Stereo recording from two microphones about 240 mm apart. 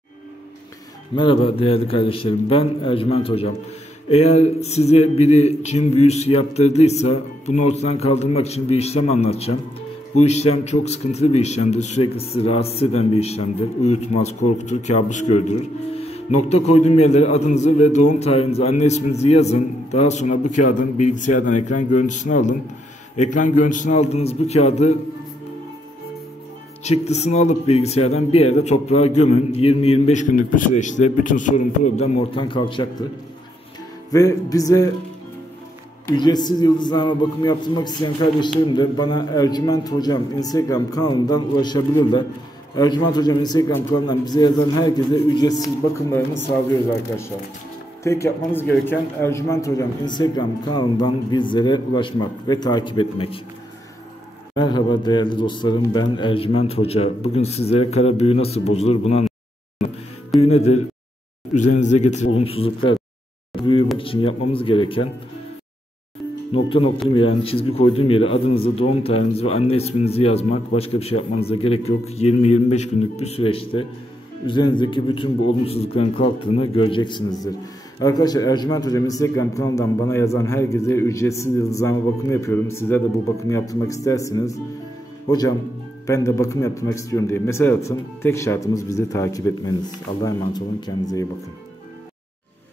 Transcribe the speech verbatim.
Merhaba değerli kardeşlerim, ben Ercüment Hocam. Eğer size biri cin büyüsü yaptırdıysa bunu ortadan kaldırmak için bir işlem anlatacağım. Bu işlem çok sıkıntılı bir işlemdir. Sürekli sizi rahatsız eden bir işlemdir. Uyutmaz, korkutur, kabus gördürür. Nokta koyduğum yerlere adınızı ve doğum tarihinizi, anne isminizi yazın. Daha sonra bu kağıdın bilgisayardan ekran görüntüsünü alın. Ekran görüntüsünü aldığınız bu kağıdı çıktısını alıp bilgisayardan bir yerde toprağa gömün. yirmi yirmi beş günlük bir süreçte bütün sorun, problem ortadan kalkacaktır. Ve bize ücretsiz yıldızlarına bakım yaptırmak isteyen kardeşlerim de bana Ercüment Hocam Instagram kanalından ulaşabilirler. Ercüment Hocam Instagram kanalından bize yazan herkese ücretsiz bakımlarını sağlıyoruz arkadaşlar. Tek yapmanız gereken Ercüment Hocam Instagram kanalından bizlere ulaşmak ve takip etmek. Merhaba değerli dostlarım, ben Ercüment Hoca. Bugün sizlere kara büyü nasıl bozulur bunu anlatacağım. Büyü nedir? Üzerinize getiren olumsuzluklar. Büyü için yapmamız gereken nokta nokta yani çizgi koyduğum yere adınızı, doğum tarihinizi ve anne isminizi yazmak. Başka bir şey yapmanıza gerek yok. yirmi yirmi beş günlük bir süreçte üzerinizdeki bütün bu olumsuzlukların kalktığını göreceksinizdir. Arkadaşlar Ercüment Hocam Instagram kanalından bana yazan herkese ücretsiz yıldızlama bakımı yapıyorum. Sizler de bu bakımı yaptırmak isterseniz hocam ben de bakım yaptırmak istiyorum diye mesaj atın. Tek şartımız bizi takip etmeniz. Allah'a emanet olun, kendinize iyi bakın.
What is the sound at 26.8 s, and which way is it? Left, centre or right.
Speech, left.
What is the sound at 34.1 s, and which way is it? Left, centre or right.
A man's voice, centre.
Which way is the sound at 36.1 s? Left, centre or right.
Centre.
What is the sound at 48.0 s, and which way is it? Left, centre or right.
A man's voice, centre.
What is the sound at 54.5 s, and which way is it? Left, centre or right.
A man's voice, centre.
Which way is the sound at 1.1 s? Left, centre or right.
Left.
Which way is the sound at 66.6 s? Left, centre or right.
Left.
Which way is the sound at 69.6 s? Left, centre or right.
Left.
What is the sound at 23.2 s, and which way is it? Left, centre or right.
Speech, left.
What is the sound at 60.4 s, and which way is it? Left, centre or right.
A man's voice, left.